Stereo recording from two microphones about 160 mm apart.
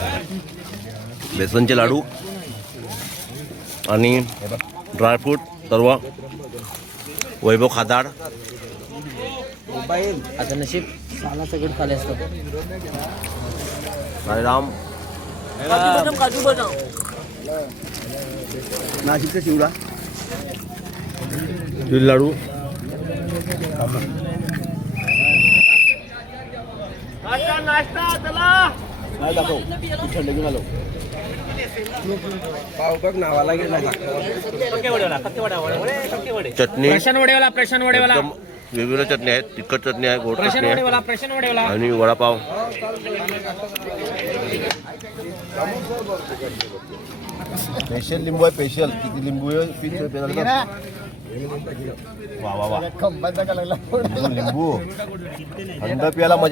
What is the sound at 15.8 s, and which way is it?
Speech, centre (ahead or behind).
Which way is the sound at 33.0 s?
90° left.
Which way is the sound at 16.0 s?
10° left (ahead or behind).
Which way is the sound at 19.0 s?
85° right.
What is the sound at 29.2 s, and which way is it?
Speech, 35° left (ahead or behind).